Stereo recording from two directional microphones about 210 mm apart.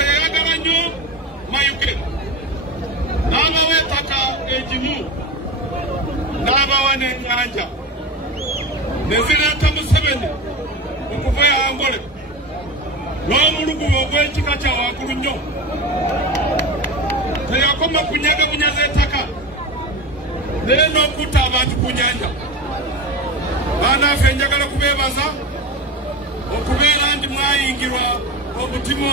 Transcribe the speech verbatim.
yagaranyo mayuke nanga wetaka ejimu naba wane nyanja nezira tamusebene okuvuya angole n'omulugu ogw'ekika kya waggulu nnyo teyakoma kunyaga bunyaza ettaka naye n'okutta abantu ku nyanja. Banaffe njagala kubeebaza okubeera ndi mwayingirwa omutima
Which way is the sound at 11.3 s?
55° left (ahead or behind).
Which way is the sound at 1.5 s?
55° left (ahead or behind).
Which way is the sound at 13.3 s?
55° left (ahead or behind).